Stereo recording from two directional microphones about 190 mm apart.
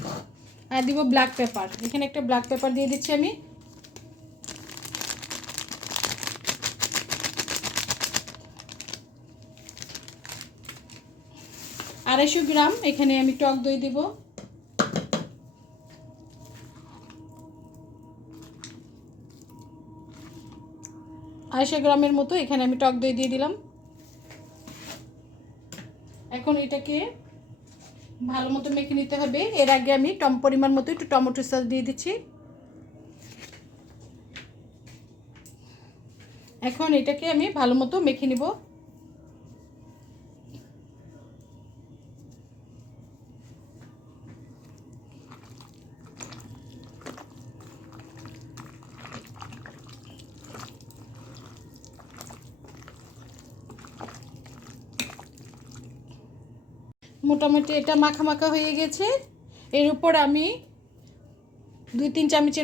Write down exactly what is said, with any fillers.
আর দিব black pepper, এখানে একটা ব্ল্যাক পেপার দিয়ে দিচ্ছি আমি। আড়াইশো গ্রাম এখানে আমি টক দই দিব। আড়াইশো গ্রামের মতো এখানে আমি টক দই দিয়ে দিলাম। এখন এটাকে ভালো মতো মেখে নিতে হবে। এর আগে আমি টম পরিমাণ মতো একটু টমেটো সস দিয়ে দিচ্ছি। এখন এটাকে আমি ভালো মতো মেখে নিব। মোটামুটি এটা মাখা মাখা হয়ে গেছে। এর উপর আমি দুই তিন চামচের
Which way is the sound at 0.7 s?
5° right (ahead or behind).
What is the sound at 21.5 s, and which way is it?
A woman's voice, 5° left (ahead or behind).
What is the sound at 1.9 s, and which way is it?
A woman's voice, centre (ahead or behind).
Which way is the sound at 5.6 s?
15° left (ahead or behind).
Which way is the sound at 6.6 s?
10° left (ahead or behind).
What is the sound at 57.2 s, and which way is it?
A woman's voice, 15° left (ahead or behind).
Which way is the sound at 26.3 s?
25° left (ahead or behind).